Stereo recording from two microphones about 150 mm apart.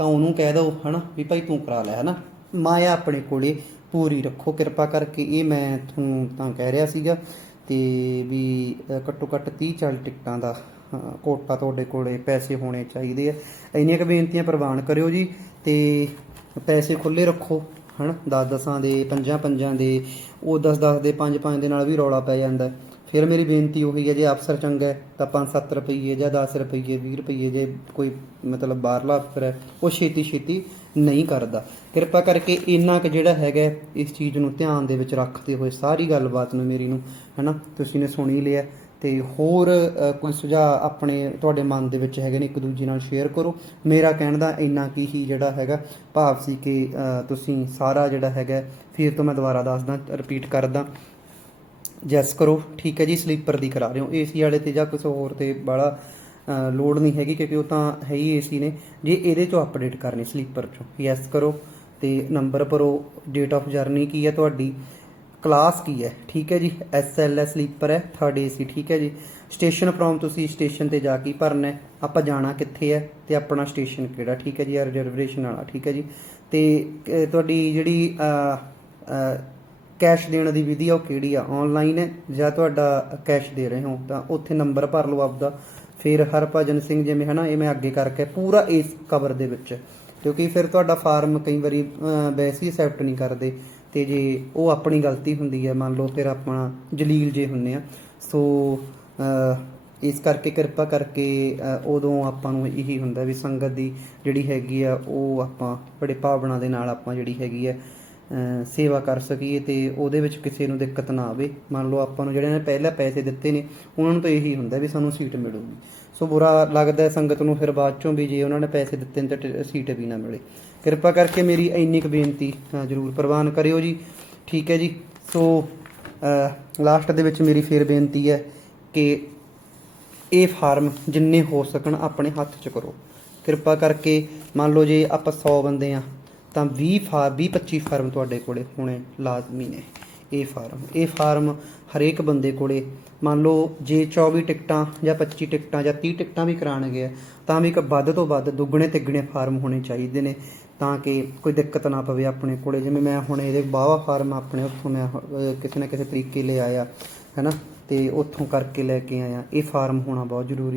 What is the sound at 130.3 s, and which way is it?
A man's voice, 10° right (ahead or behind).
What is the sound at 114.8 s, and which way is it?
A man's voice, 25° right (ahead or behind).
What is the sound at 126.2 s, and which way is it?
Speech, 15° right (ahead or behind).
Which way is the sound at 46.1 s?
25° right (ahead or behind).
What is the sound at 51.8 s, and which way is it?
Speech, 5° right (ahead or behind).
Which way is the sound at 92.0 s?
20° right (ahead or behind).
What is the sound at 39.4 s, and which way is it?
Speech, 30° right (ahead or behind).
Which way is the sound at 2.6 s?
20° right (ahead or behind).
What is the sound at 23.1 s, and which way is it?
A man's voice, 30° right (ahead or behind).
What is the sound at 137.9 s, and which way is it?
Speech, 5° right (ahead or behind).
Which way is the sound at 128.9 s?
10° right (ahead or behind).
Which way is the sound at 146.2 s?
5° left (ahead or behind).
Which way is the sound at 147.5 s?
10° right (ahead or behind).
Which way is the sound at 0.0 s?
40° right (ahead or behind).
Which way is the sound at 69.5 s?
15° right (ahead or behind).